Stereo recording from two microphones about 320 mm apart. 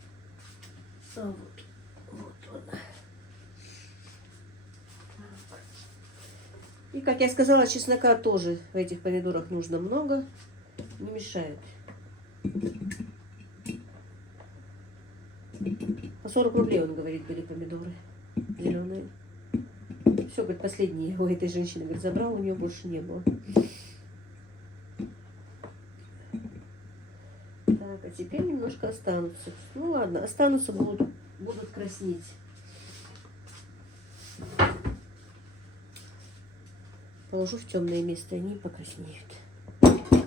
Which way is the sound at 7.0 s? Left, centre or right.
Right.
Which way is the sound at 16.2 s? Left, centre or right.
Right.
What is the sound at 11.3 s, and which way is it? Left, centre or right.
Speech, right.